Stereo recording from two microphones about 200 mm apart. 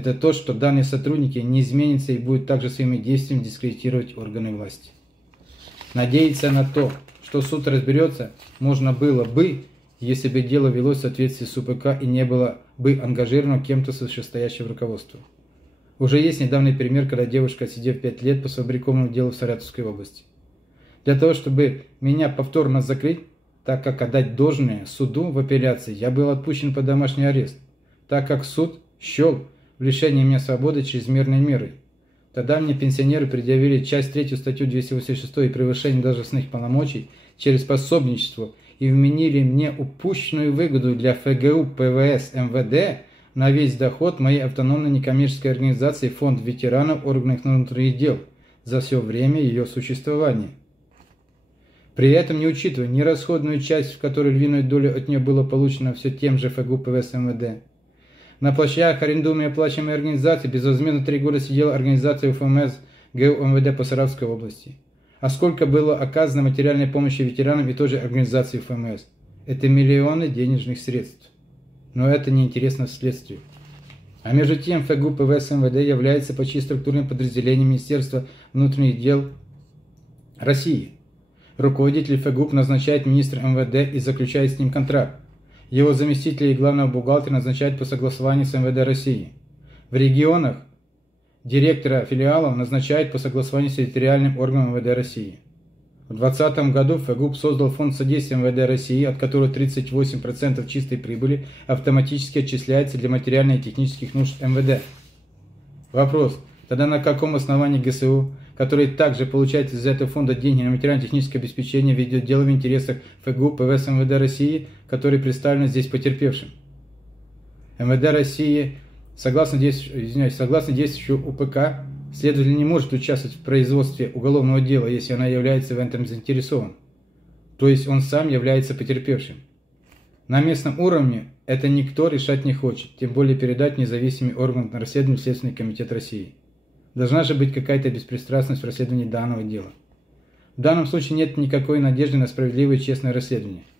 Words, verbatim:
Это то, что данные сотрудники не изменятся и будут также своими действиями дискредитировать органы власти. Надеяться на то, что суд разберется, можно было бы, если бы дело велось в соответствии с УПК и не было бы ангажировано кем-то с вышестоящего руководства. Уже есть недавний пример, когда девушка, отсидев пять лет по сфабрикованному делу в Саратовской области. Для того, чтобы меня повторно закрыть, так как отдать должное суду в апелляции, я был отпущен под домашний арест, так как суд счел лишение меня свободы чрезмерной мерой. Тогда мне пенсионеры предъявили часть третью статью двести восемьдесят шесть и превышение должностных полномочий через пособничество и вменили мне упущенную выгоду для ФГУ, ПВС, МВД на весь доход моей автономной некоммерческой организации Фонд ветеранов органов внутренних дел за все время ее существования. При этом не учитывая ни расходную часть, в которой львиную долю от нее было получено все тем же ФГУ, ПВС, МВД. На площадях арендуемой и оплачиваемой организации безвозмездно три года сидела организация УФМС ГУ МВД по Саратовской области. А сколько было оказано материальной помощи ветеранам и той же организации УФМС? Это миллионы денежных средств. Но это не интересно следствию. А между тем ФГУ, ПВС, МВД является почти структурным подразделением Министерства внутренних дел России. Руководитель ФГУП назначает министр МВД и заключает с ним контракт. Его заместителя и главного бухгалтера назначают по согласованию с МВД России. В регионах директора филиалов назначают по согласованию с территориальным органом МВД России. В две тысячи двадцатом году ФГУП создал фонд содействия МВД России, от которого тридцать восемь процентов чистой прибыли автоматически отчисляется для материально- и технических нужд МВД. Вопрос. Тогда на каком основании ГСУ, который также получает из этого фонда деньги на материально-техническое обеспечение, ведет дело в интересах ФГУ, ПВС, МВД России, который представлен здесь потерпевшим? МВД России, согласно действующему, извиняюсь, согласно действующему УПК, следователь не может участвовать в производстве уголовного дела, если она является в этом заинтересован. То есть он сам является потерпевшим. На местном уровне это никто решать не хочет, тем более передать независимый орган на расследование в Следственный комитет России. Должна же быть какая-то беспристрастность в расследовании данного дела. В данном случае нет никакой надежды на справедливое и честное расследование.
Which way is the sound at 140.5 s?
20° left (ahead or behind).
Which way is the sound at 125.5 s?
25° left (ahead or behind).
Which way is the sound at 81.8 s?
25° left (ahead or behind).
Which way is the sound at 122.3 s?
25° left (ahead or behind).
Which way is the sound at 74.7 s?
25° left (ahead or behind).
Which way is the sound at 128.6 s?
25° left (ahead or behind).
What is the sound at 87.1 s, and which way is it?
Speech, 25° left (ahead or behind).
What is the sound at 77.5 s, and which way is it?
Speech, 25° left (ahead or behind).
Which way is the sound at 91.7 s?
25° left (ahead or behind).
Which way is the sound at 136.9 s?
20° left (ahead or behind).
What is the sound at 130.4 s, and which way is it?
Speech, 25° left (ahead or behind).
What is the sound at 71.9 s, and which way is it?
Speech, 20° left (ahead or behind).